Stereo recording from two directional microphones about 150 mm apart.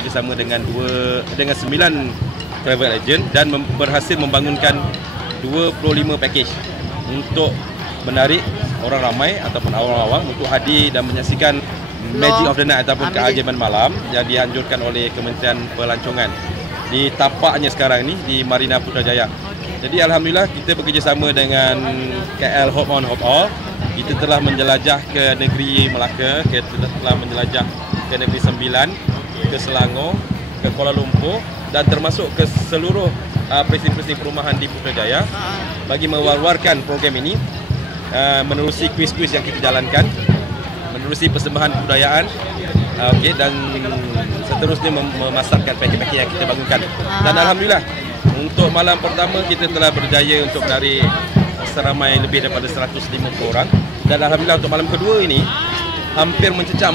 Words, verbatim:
bersama dengan dua dengan sembilan travel agent dan berhasil membangunkan dua puluh lima package untuk menarik orang ramai ataupun awam-awam untuk hadir dan menyaksikan Magic of the Night ataupun keajaiban malam yang dianjurkan oleh Kementerian Pelancongan di tapaknya sekarang ni di Marina Putrajaya. Jadi alhamdulillah kita bekerjasama dengan K L Hop On Hop Off. Kita telah menjelajah ke negeri Melaka, kita telah menjelajah ke negeri Sembilan, ke Selangor, ke Kuala Lumpur dan termasuk ke seluruh uh, presiden-presiden perumahan di Putrajaya bagi mewar-warkan program ini uh, menerusi kuis-kuis yang kita jalankan, menerusi persembahan kebudayaan uh, okay, dan seterusnya mem memasarkan paket-paket yang kita bangunkan. Dan alhamdulillah untuk malam pertama kita telah berjaya untuk menarik seramai lebih daripada seratus lima puluh orang dan alhamdulillah untuk malam kedua ini hampir mencecah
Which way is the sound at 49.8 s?
20° right (ahead or behind).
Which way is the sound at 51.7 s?
15° right (ahead or behind).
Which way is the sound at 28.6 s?
15° right (ahead or behind).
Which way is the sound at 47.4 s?
20° right (ahead or behind).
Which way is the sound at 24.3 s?
20° right (ahead or behind).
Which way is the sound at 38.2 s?
20° right (ahead or behind).